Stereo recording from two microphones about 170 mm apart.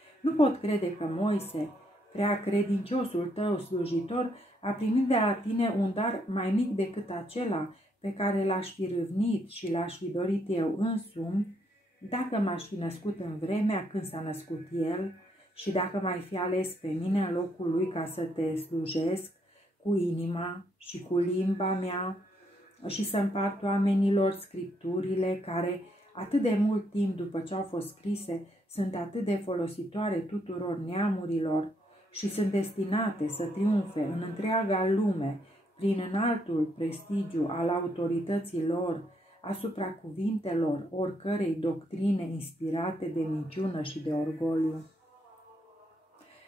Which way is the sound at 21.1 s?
35° left (ahead or behind).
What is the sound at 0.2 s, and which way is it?
Speech, 35° left (ahead or behind).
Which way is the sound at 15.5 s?
35° left (ahead or behind).